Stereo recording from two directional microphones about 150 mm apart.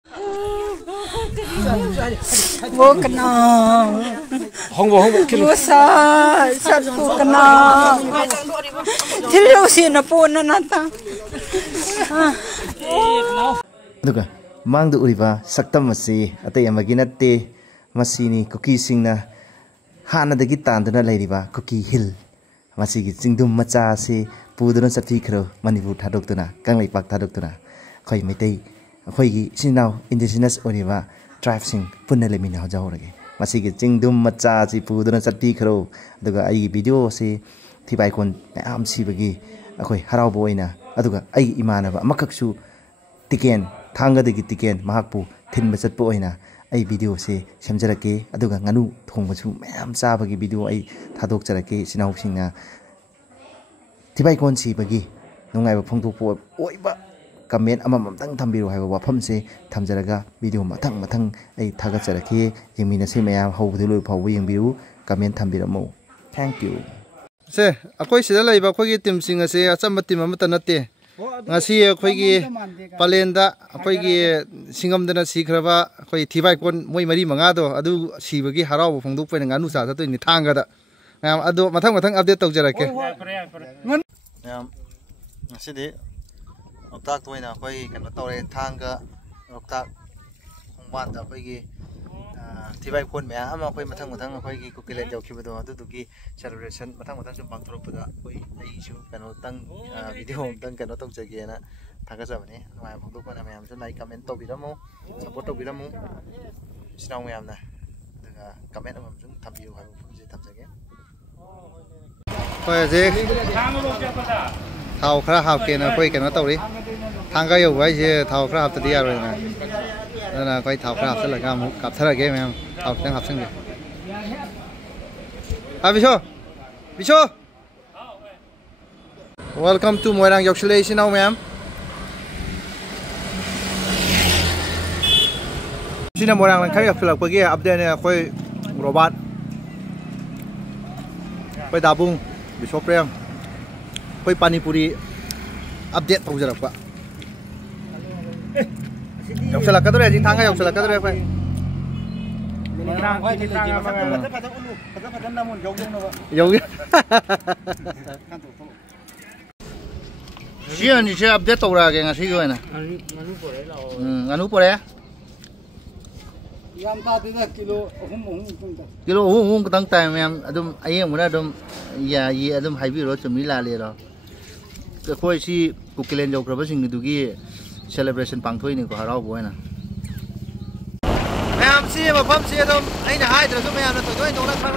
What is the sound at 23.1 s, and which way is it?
Speech, 25° left (ahead or behind).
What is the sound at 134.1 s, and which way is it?
Vehicle, 65° right (ahead or behind).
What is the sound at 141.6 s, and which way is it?
Speech, centre (ahead or behind).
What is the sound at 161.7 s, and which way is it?
Speech, centre (ahead or behind).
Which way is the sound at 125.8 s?
5° right (ahead or behind).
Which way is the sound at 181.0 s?
Centre (ahead or behind).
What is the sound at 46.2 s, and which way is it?
A man's voice, 25° left (ahead or behind).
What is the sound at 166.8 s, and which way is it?
Speech, 55° right (ahead or behind).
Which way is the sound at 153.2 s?
50° right (ahead or behind).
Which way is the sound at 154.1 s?
10° right (ahead or behind).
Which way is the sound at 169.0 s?
10° right (ahead or behind).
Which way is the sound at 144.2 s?
5° left (ahead or behind).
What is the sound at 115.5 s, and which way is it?
Speech, centre (ahead or behind).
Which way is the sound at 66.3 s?
40° left (ahead or behind).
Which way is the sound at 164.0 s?
5° right (ahead or behind).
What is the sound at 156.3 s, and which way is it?
Speech, 10° right (ahead or behind).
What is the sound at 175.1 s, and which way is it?
Speech, 5° right (ahead or behind).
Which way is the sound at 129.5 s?
Centre (ahead or behind).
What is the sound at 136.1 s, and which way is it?
Speech, 10° right (ahead or behind).